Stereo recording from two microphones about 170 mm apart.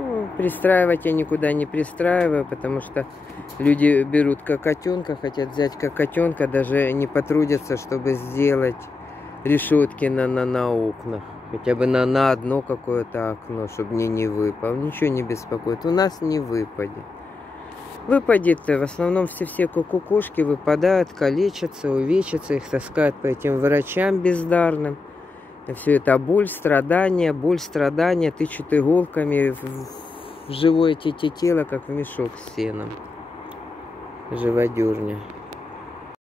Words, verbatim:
Ну, пристраивать я никуда не пристраиваю, потому что люди берут кокотенка, хотят взять кокотенка, даже не потрудятся, чтобы сделать решетки на, на, на окнах. Хотя бы на, на одно какое-то окно, чтобы мне не выпал. Ничего не беспокоит. У нас не выпадет. Выпадет, в основном все-все кукушки выпадают, калечатся, увечатся, их таскают по этим врачам бездарным. И все это боль, страдания, боль, страдания, тычут иголками в, в живое тело, как в мешок с сеном. Живодерня.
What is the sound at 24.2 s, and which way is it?
Speech, 5° left (ahead or behind).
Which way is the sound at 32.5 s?
5° right (ahead or behind).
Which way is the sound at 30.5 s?
35° left (ahead or behind).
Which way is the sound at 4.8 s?
25° left (ahead or behind).